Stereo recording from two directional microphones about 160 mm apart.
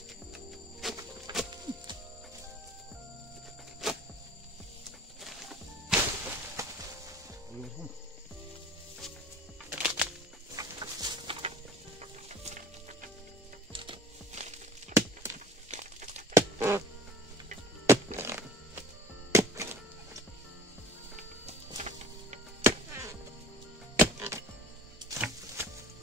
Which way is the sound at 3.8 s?
Centre (ahead or behind).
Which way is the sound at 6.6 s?
20° right (ahead or behind).